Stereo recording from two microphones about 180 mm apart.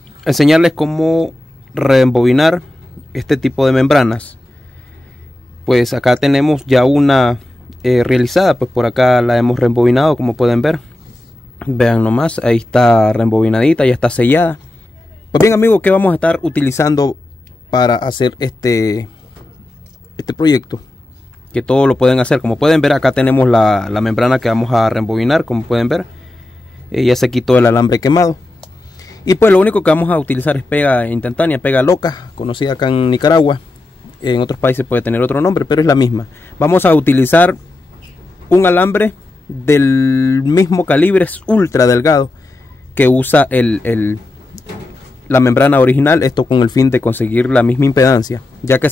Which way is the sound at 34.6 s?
10° left (ahead or behind).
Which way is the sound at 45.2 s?
10° left (ahead or behind).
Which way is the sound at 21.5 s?
5° left (ahead or behind).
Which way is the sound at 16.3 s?
5° left (ahead or behind).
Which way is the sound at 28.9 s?
20° left (ahead or behind).